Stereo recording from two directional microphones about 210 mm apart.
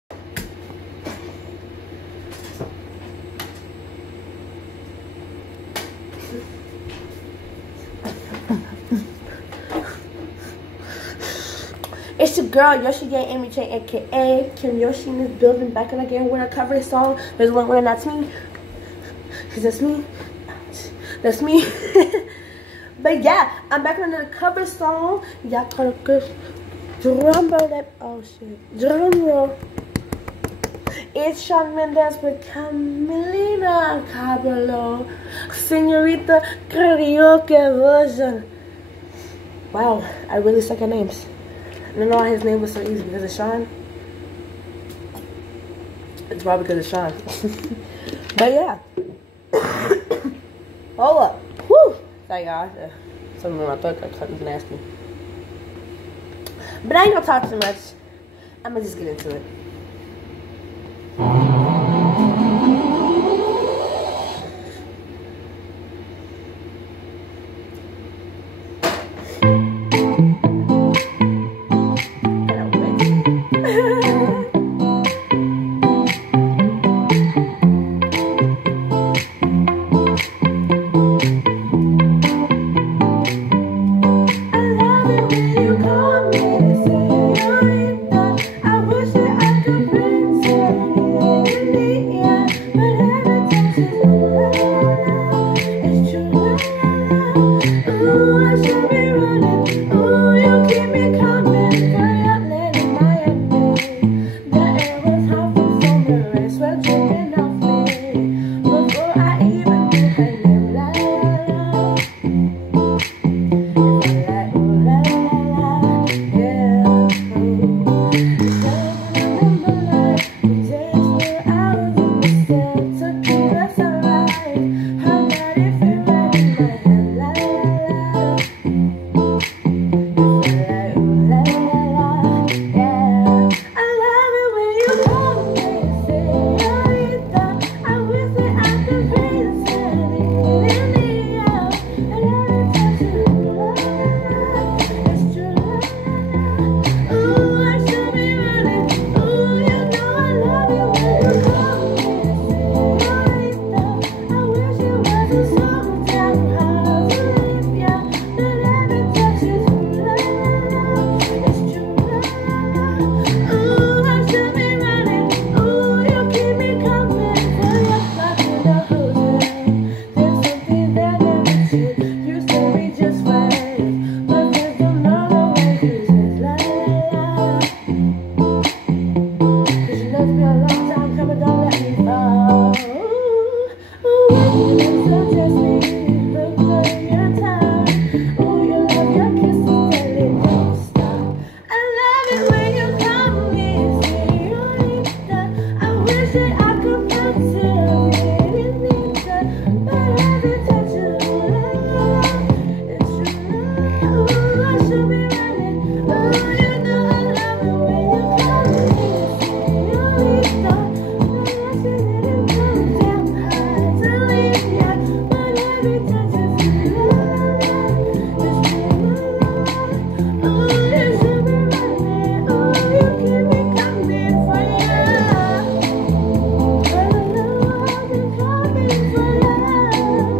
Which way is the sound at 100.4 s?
45° right (ahead or behind).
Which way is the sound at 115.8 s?
45° right (ahead or behind).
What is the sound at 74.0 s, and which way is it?
Music, 45° right (ahead or behind).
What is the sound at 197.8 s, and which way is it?
Music, 45° right (ahead or behind).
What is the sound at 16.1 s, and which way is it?
A woman's voice, 10° left (ahead or behind).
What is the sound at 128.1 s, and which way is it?
Music, 45° right (ahead or behind).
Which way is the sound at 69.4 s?
45° right (ahead or behind).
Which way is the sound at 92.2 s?
45° right (ahead or behind).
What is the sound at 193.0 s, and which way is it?
Music, 50° right (ahead or behind).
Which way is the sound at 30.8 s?
Centre (ahead or behind).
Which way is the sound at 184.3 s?
45° right (ahead or behind).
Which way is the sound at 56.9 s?
5° left (ahead or behind).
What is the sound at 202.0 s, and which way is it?
Music, 45° right (ahead or behind).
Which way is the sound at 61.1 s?
45° right (ahead or behind).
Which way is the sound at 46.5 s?
5° left (ahead or behind).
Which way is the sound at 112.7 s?
45° right (ahead or behind).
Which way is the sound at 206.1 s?
45° right (ahead or behind).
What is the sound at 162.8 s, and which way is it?
Music, 50° right (ahead or behind).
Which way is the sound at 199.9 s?
45° right (ahead or behind).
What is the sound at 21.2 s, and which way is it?
A woman's voice, centre (ahead or behind).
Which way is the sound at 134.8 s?
50° right (ahead or behind).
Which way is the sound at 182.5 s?
50° right (ahead or behind).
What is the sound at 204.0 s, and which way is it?
Music, 45° right (ahead or behind).